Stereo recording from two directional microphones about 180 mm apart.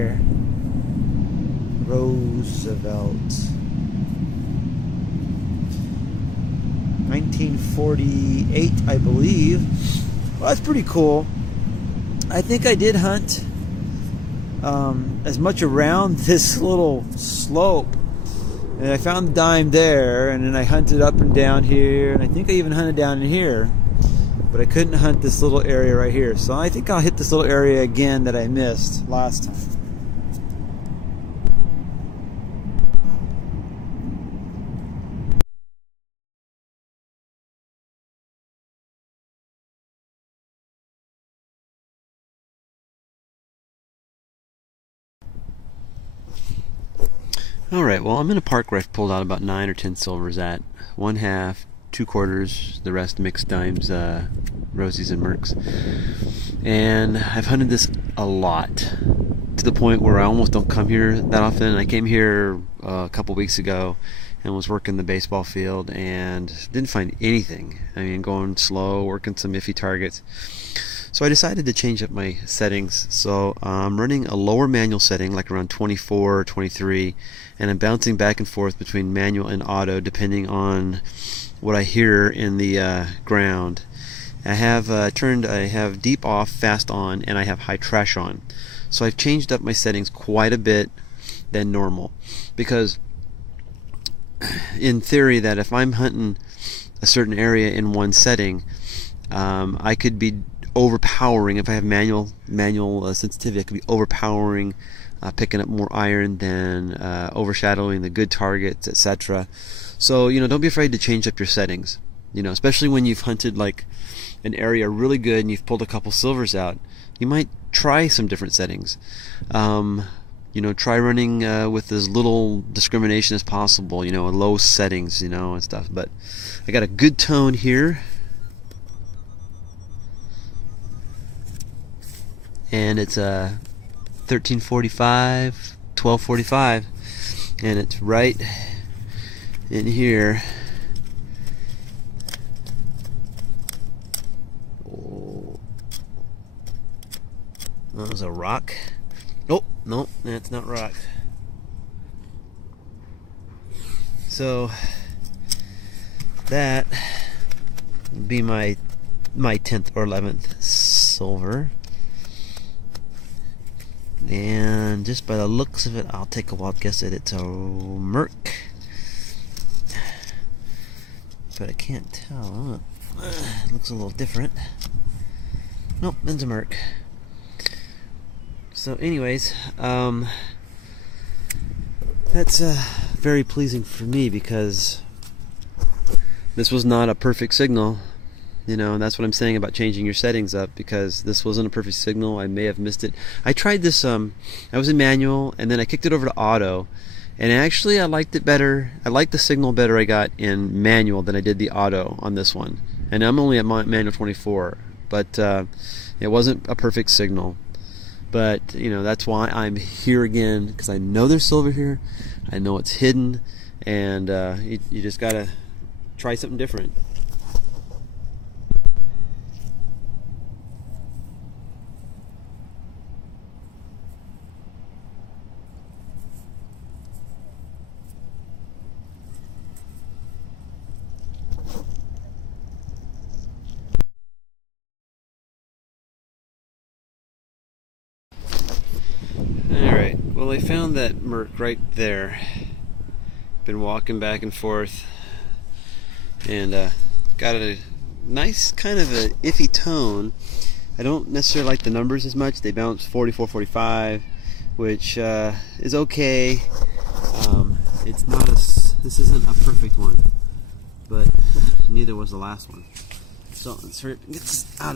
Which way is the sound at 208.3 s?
5° left (ahead or behind).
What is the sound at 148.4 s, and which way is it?
Speech, centre (ahead or behind).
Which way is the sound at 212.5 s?
10° right (ahead or behind).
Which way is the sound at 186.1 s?
Centre (ahead or behind).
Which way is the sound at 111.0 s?
15° left (ahead or behind).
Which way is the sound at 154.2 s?
15° right (ahead or behind).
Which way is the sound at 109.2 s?
30° right (ahead or behind).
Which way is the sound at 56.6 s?
5° left (ahead or behind).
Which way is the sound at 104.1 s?
Centre (ahead or behind).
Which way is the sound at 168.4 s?
Centre (ahead or behind).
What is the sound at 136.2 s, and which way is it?
Speech, 5° right (ahead or behind).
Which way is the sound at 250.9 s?
Centre (ahead or behind).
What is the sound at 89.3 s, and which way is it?
Speech, centre (ahead or behind).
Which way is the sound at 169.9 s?
Centre (ahead or behind).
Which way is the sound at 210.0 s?
20° right (ahead or behind).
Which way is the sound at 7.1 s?
15° left (ahead or behind).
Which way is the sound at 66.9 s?
Centre (ahead or behind).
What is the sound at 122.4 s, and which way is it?
Speech, 10° right (ahead or behind).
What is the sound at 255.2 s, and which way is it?
Speech, 10° right (ahead or behind).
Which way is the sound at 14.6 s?
15° left (ahead or behind).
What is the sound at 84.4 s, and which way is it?
Speech, 10° right (ahead or behind).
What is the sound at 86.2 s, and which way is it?
Speech, 5° left (ahead or behind).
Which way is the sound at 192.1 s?
10° left (ahead or behind).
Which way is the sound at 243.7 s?
5° left (ahead or behind).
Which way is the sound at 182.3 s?
15° left (ahead or behind).